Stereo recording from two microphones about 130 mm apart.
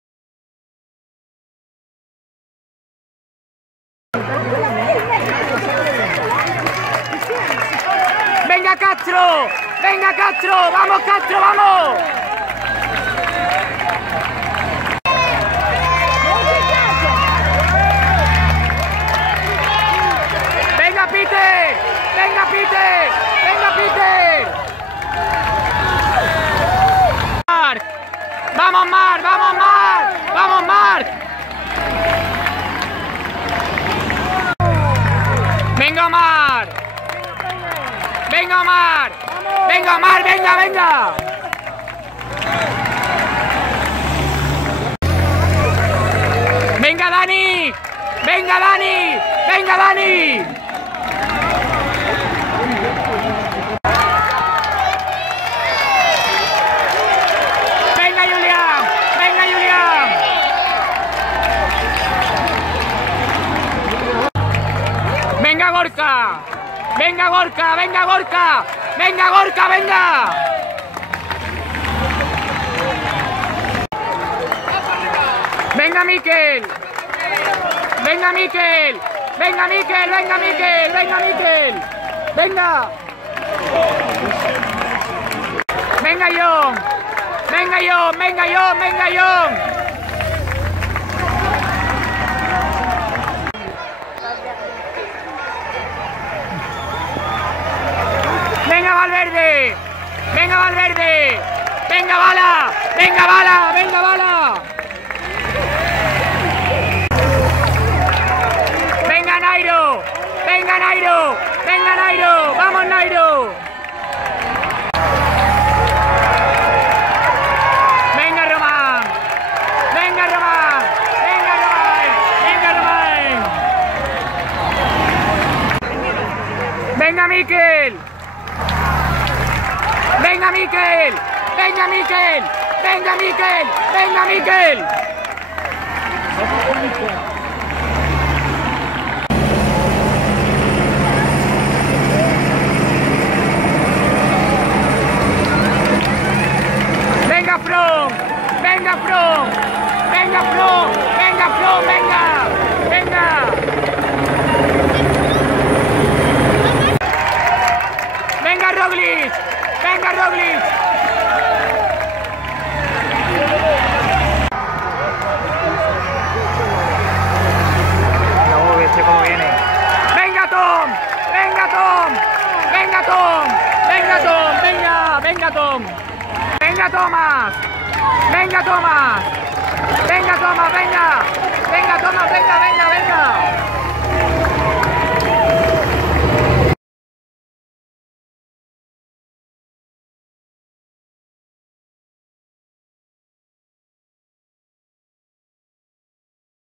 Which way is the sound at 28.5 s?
5° left (ahead or behind).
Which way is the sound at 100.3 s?
10° left (ahead or behind).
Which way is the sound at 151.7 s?
30° left (ahead or behind).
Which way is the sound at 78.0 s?
10° right (ahead or behind).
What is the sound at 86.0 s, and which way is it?
Speech, 10° right (ahead or behind).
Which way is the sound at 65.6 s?
10° left (ahead or behind).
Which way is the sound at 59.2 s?
10° left (ahead or behind).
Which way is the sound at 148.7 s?
10° left (ahead or behind).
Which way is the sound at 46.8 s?
Centre (ahead or behind).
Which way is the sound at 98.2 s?
Centre (ahead or behind).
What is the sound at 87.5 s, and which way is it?
A man's voice, 5° right (ahead or behind).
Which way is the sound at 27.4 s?
5° left (ahead or behind).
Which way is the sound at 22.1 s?
20° right (ahead or behind).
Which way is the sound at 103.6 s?
35° right (ahead or behind).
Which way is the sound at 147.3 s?
5° left (ahead or behind).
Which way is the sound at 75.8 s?
15° right (ahead or behind).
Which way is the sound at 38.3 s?
5° left (ahead or behind).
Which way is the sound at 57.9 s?
15° left (ahead or behind).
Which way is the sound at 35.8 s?
Centre (ahead or behind).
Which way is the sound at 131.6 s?
20° right (ahead or behind).